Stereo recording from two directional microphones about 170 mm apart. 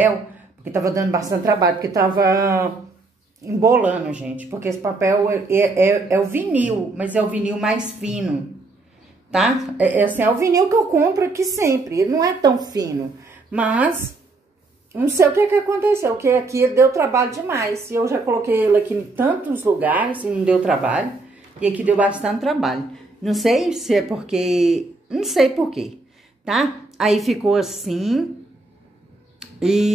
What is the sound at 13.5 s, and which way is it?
Speech, 5° right (ahead or behind).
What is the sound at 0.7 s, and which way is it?
A woman's voice, 15° right (ahead or behind).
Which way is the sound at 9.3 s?
5° right (ahead or behind).